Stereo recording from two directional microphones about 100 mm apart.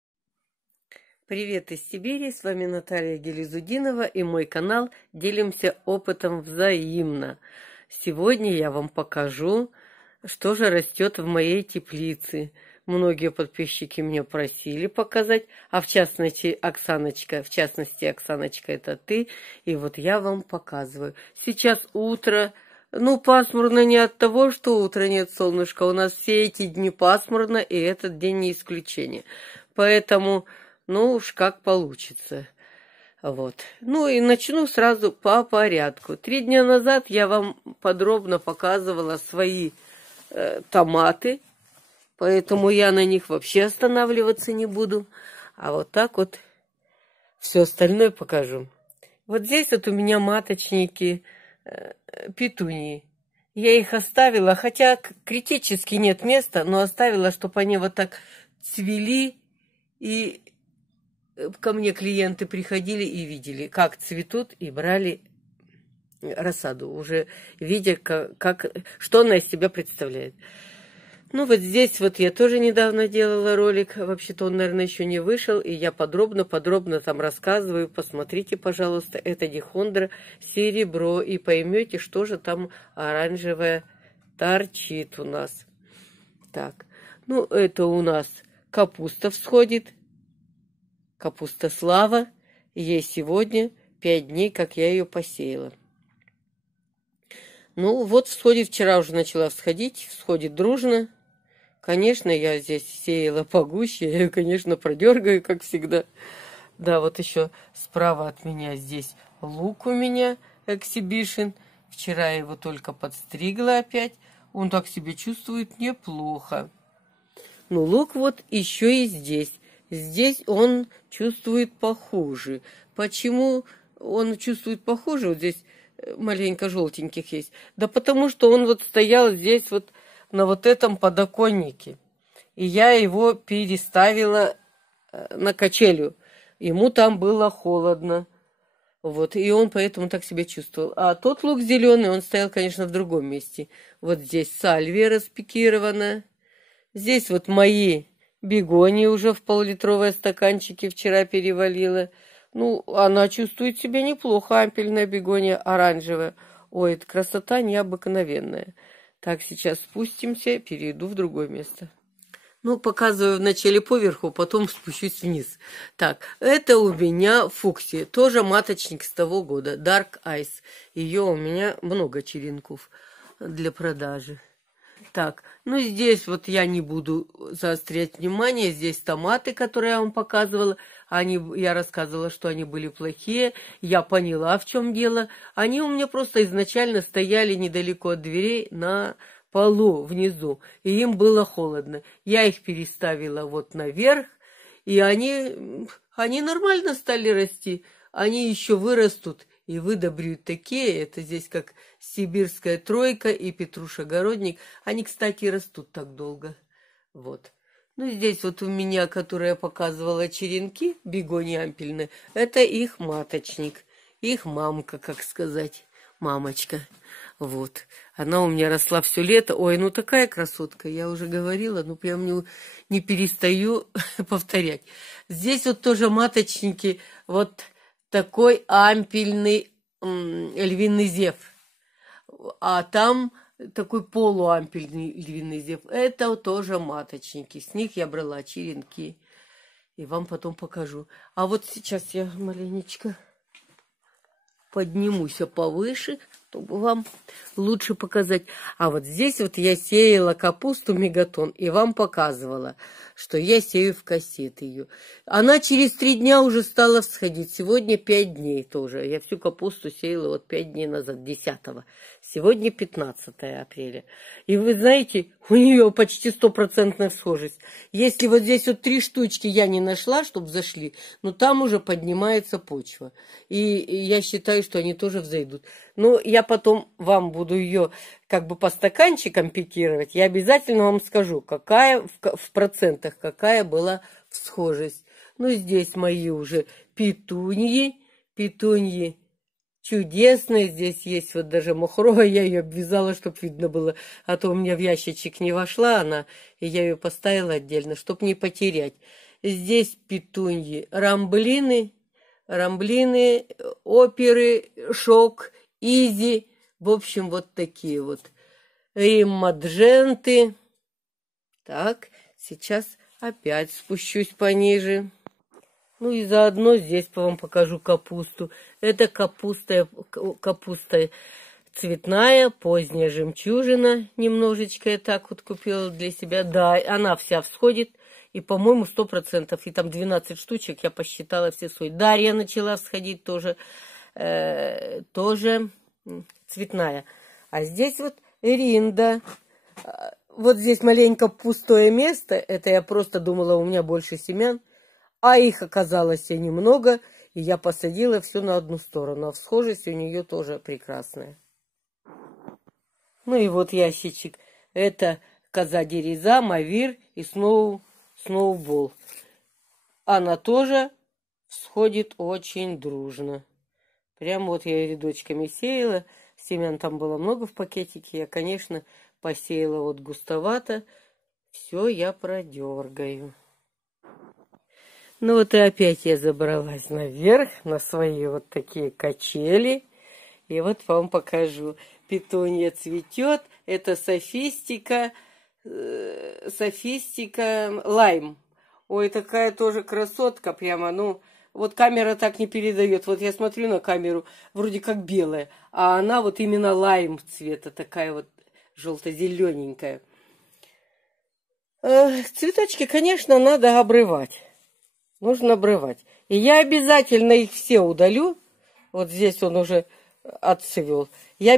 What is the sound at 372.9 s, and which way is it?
Speech, 15° left (ahead or behind).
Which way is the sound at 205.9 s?
15° left (ahead or behind).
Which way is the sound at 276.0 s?
20° left (ahead or behind).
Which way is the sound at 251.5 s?
30° left (ahead or behind).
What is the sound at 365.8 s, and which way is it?
Speech, 20° left (ahead or behind).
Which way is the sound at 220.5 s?
35° left (ahead or behind).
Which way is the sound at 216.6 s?
5° left (ahead or behind).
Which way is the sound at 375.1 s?
15° left (ahead or behind).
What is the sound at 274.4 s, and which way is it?
Speech, 45° left (ahead or behind).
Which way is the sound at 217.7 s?
15° left (ahead or behind).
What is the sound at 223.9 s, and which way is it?
Speech, centre (ahead or behind).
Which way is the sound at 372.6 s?
5° left (ahead or behind).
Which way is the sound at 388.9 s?
20° right (ahead or behind).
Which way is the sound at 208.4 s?
5° left (ahead or behind).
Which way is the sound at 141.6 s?
Centre (ahead or behind).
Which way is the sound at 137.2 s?
20° right (ahead or behind).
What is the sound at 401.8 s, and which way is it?
A woman's voice, 5° left (ahead or behind).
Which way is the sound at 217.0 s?
15° left (ahead or behind).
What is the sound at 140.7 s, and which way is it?
Speech, 15° right (ahead or behind).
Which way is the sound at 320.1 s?
20° left (ahead or behind).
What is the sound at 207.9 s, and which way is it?
Speech, 15° left (ahead or behind).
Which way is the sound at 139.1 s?
Centre (ahead or behind).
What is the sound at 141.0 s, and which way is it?
Speech, 25° right (ahead or behind).